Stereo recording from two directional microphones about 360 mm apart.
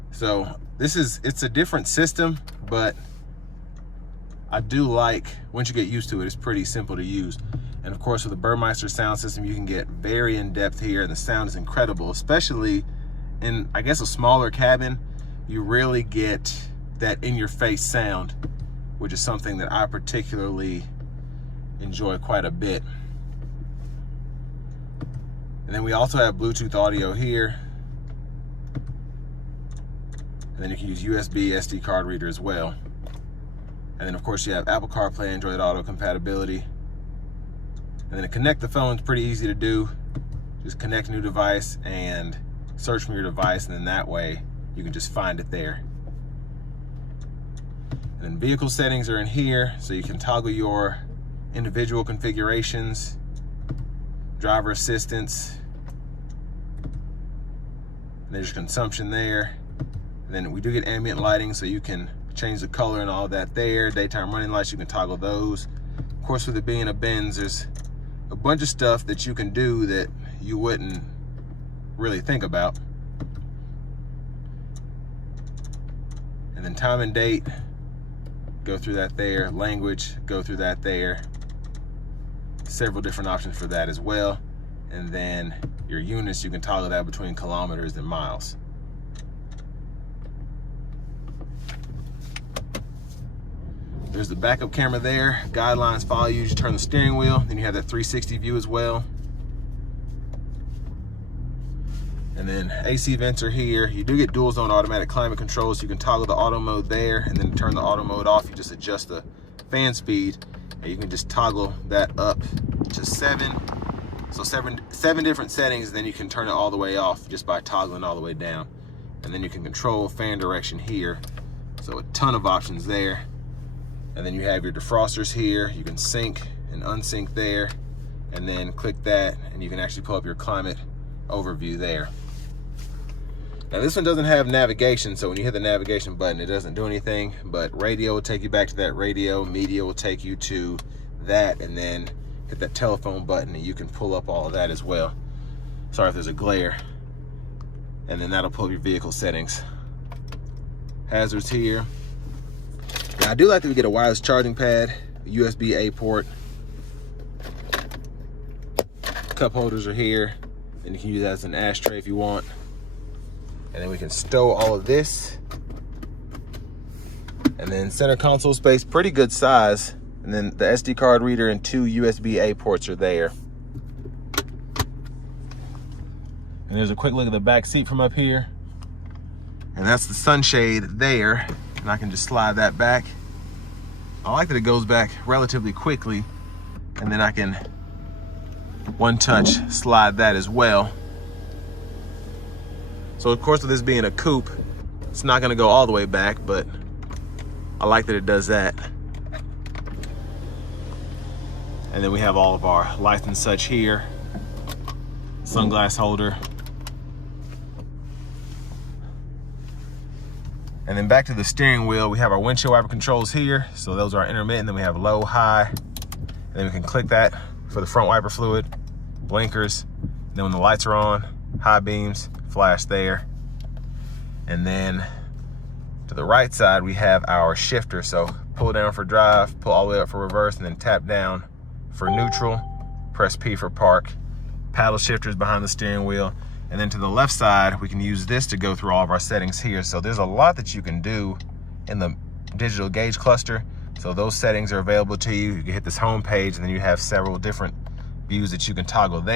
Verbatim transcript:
So this is, it's a different system, but I do like, once you get used to it, it's pretty simple to use. And of course, with the Burmeister sound system, you can get very in depth here, and the sound is incredible, especially in, I guess, a smaller cabin. You really get that in your face sound, which is something that I particularly enjoy quite a bit. And then we also have Bluetooth audio here. And then you can use U S B S D card reader as well. And then of course you have Apple CarPlay, Android Auto compatibility. And then to connect the phone is pretty easy to do. Just connect a new device and search from your device, and then that way you can just find it there. And then vehicle settings are in here, so you can toggle your individual configurations, driver assistance, and there's consumption there. And then we do get ambient lighting, so you can change the color and all that there. Daytime running lights, you can toggle those. Of course, with it being a Benz, there's a bunch of stuff that you can do that you wouldn't really think about. And then time and date, go through that there. Language, go through that there. Several different options for that as well. And then your units, you can toggle that between kilometers and miles. There's the backup camera there. Guidelines follow you as you turn the steering wheel. Then you have that three sixty view as well. And then A C vents are here. You do get dual zone automatic climate control, so you can toggle the auto mode there, and then to turn the auto mode off, you just adjust the fan speed, and you can just toggle that up to seven. So seven, seven different settings, and then you can turn it all the way off just by toggling all the way down. And then you can control fan direction here. So a ton of options there. And then you have your defrosters here. You can sync and unsync there, and then click that, and you can actually pull up your climate overview there. Now this one doesn't have navigation, so when you hit the navigation button, it doesn't do anything, but radio will take you back to that radio, media will take you to that, and then hit that telephone button and you can pull up all of that as well. Sorry if there's a glare. And then that'll pull up your vehicle settings. Hazards here. Now I do like that we get a wireless charging pad, a U S B A port. Cup holders are here, and you can use that as an ashtray if you want. And then we can stow all of this. And then center console space, pretty good size. And then the S D card reader and two U S B A ports are there. And there's a quick look at the back seat from up here. And that's the sunshade there. And I can just slide that back. I like that it goes back relatively quickly. And then I can, one touch, slide that as well. So of course, with this being a coupe, it's not gonna go all the way back, but I like that it does that. And then we have all of our lights and such here. Sunglass holder. And then back to the steering wheel, we have our windshield wiper controls here. So those are intermittent, then we have low, high. And then we can click that for the front wiper fluid, blinkers. And then when the lights are on, high beams, flash there. And then to the right side, we have our shifter. So pull down for drive, pull all the way up for reverse, and then tap down for neutral, press P for park. Paddle shifters behind the steering wheel. And then to the left side, we can use this to go through all of our settings here. So there's a lot that you can do in the digital gauge cluster. So those settings are available to you. You can hit this home page, and then you have several different views that you can toggle there.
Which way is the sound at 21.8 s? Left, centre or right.
Centre.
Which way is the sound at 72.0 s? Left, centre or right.
Centre.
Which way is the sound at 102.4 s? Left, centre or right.
Centre.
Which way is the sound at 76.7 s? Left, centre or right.
Centre.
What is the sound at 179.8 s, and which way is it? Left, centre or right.
Speech, centre.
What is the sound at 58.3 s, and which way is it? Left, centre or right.
Speech, centre.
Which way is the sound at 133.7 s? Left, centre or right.
Centre.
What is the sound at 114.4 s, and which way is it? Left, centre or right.
Speech, centre.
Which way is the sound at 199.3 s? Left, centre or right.
Left.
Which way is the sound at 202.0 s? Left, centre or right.
Centre.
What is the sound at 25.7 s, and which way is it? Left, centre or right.
Speech, centre.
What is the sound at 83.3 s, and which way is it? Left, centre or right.
Speech, centre.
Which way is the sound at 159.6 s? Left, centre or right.
Centre.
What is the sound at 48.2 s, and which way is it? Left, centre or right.
Speech, centre.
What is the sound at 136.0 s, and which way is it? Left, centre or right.
Speech, centre.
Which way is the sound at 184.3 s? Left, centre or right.
Centre.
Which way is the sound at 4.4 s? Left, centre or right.
Centre.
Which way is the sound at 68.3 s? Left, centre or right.
Centre.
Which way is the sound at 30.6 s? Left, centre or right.
Centre.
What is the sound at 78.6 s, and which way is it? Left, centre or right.
Speech, centre.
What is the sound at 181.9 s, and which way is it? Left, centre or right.
Speech, centre.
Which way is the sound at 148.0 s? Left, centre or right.
Centre.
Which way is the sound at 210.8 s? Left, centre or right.
Centre.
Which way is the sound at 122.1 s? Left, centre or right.
Centre.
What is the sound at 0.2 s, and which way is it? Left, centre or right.
Speech, centre.